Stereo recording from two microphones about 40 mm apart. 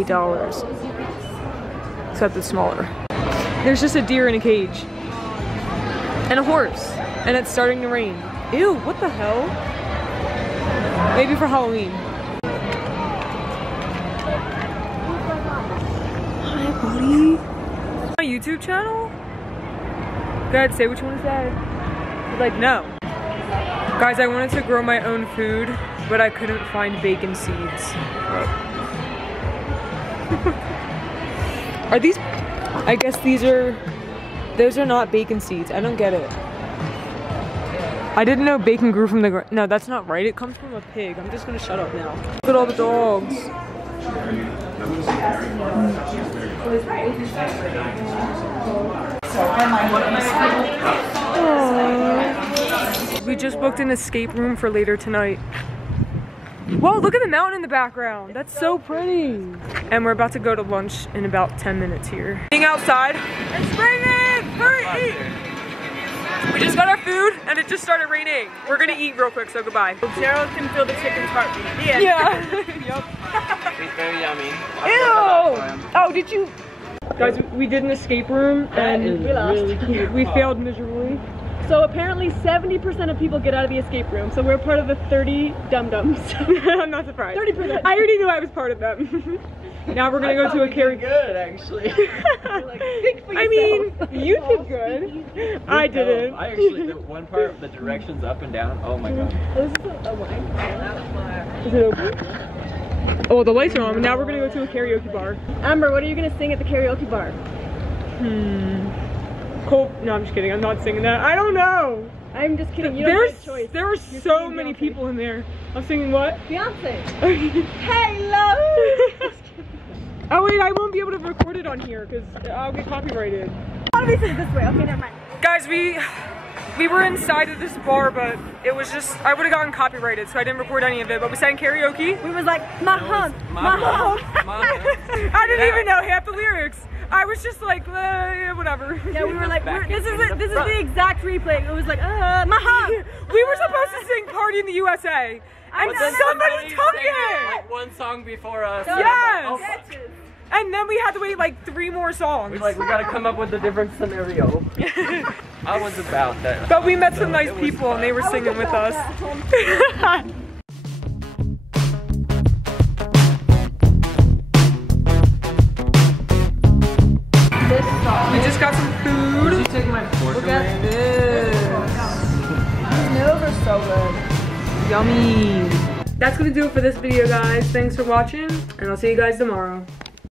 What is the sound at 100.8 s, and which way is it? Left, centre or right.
A man's voice, centre.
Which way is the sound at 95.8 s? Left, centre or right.
Right.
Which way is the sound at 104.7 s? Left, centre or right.
Centre.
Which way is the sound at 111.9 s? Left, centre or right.
Right.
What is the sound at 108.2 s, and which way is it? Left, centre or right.
A man's voice, centre.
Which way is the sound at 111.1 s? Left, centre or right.
Centre.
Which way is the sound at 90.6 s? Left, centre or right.
Right.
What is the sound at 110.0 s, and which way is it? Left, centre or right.
Speech, right.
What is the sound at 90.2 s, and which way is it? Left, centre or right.
A man's voice, centre.